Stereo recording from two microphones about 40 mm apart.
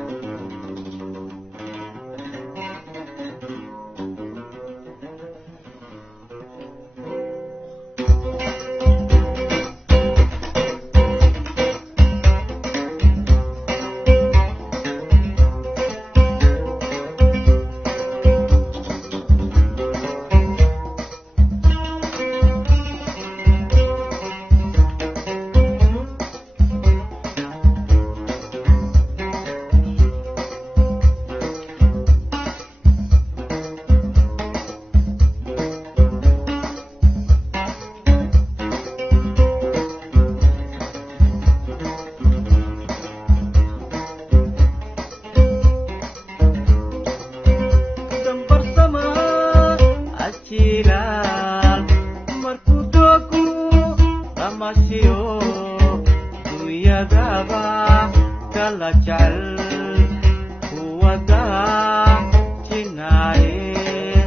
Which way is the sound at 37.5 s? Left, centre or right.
Centre.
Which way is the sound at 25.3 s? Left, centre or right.
Centre.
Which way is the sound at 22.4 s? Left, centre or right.
Centre.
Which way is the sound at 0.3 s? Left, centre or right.
Centre.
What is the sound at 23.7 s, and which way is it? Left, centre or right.
Music, right.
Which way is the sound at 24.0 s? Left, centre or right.
Right.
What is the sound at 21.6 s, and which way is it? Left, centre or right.
Music, centre.